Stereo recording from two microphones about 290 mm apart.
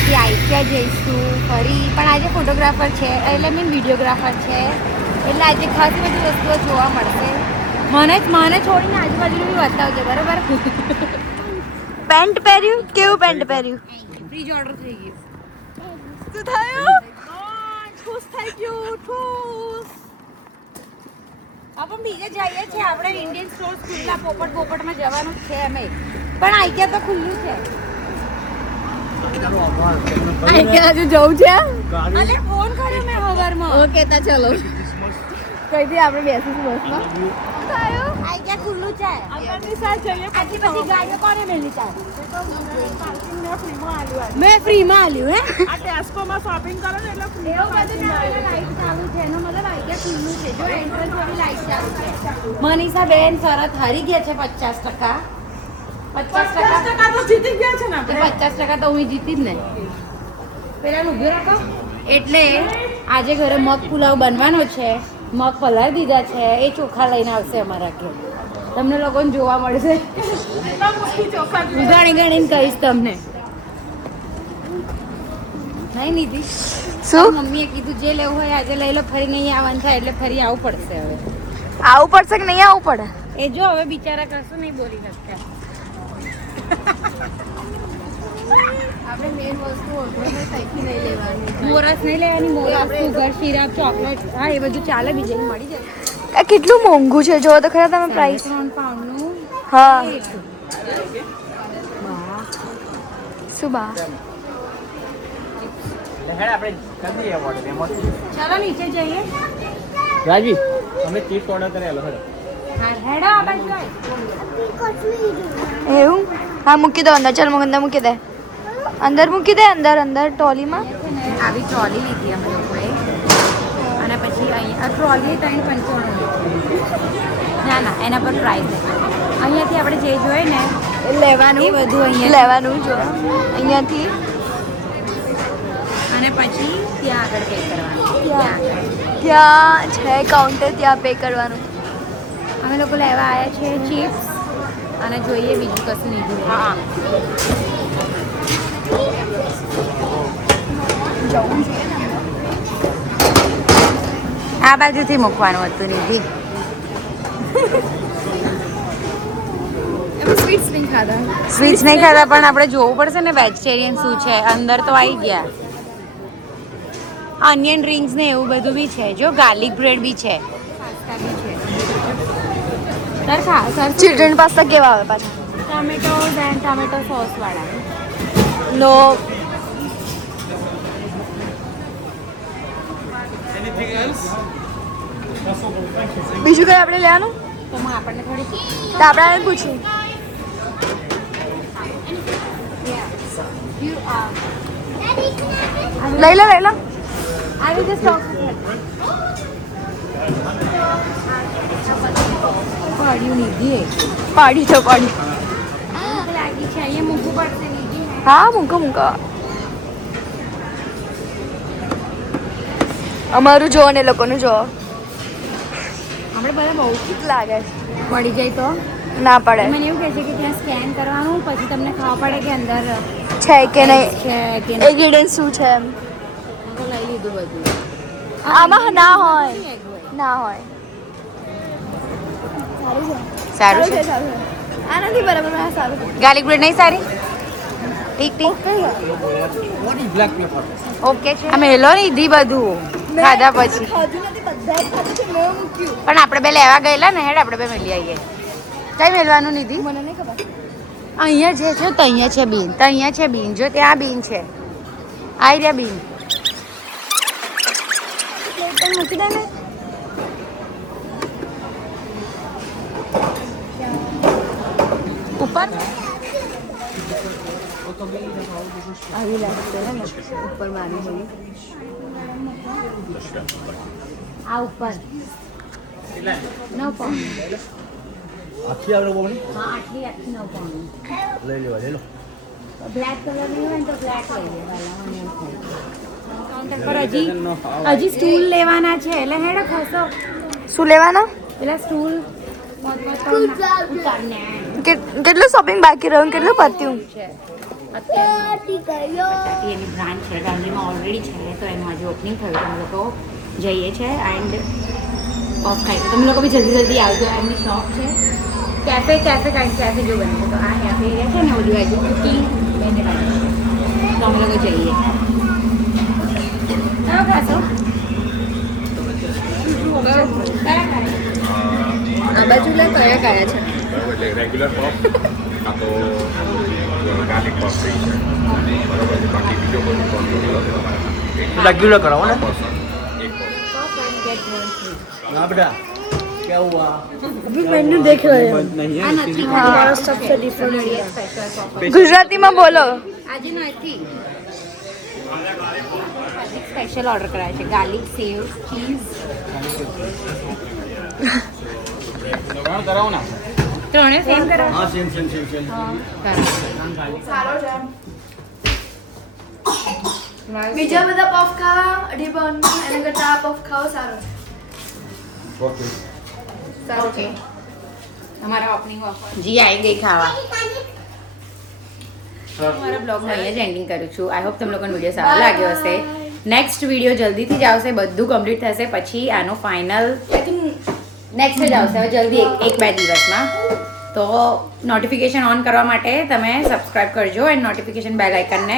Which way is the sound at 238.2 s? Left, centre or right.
Centre.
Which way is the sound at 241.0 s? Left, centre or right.
Centre.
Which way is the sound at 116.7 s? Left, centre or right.
Centre.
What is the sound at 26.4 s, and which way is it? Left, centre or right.
Speech, centre.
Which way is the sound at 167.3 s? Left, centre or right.
Centre.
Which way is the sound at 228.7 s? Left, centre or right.
Centre.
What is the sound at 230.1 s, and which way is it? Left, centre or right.
Speech, centre.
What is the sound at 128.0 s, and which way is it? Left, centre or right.
Speech, centre.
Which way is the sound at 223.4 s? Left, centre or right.
Centre.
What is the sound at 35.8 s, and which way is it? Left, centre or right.
A woman's voice, right.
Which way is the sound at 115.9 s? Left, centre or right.
Centre.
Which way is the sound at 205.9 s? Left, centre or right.
Centre.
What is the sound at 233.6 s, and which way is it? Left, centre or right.
Speech, centre.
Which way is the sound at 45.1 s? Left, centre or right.
Centre.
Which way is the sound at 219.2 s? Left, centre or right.
Centre.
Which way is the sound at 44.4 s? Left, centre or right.
Right.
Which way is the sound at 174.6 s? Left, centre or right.
Right.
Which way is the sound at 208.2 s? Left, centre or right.
Centre.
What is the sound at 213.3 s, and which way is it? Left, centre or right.
Speech, centre.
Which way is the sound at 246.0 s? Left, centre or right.
Centre.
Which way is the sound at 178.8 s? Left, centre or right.
Right.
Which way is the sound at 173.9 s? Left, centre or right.
Centre.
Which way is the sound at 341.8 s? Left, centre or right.
Centre.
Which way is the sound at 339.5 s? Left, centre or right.
Centre.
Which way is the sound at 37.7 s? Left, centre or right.
Centre.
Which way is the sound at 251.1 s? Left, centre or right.
Centre.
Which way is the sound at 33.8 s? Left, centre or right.
Centre.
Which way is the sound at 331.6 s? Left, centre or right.
Centre.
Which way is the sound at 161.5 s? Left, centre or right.
Centre.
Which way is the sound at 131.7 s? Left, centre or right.
Centre.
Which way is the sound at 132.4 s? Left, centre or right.
Centre.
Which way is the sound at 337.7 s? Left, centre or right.
Centre.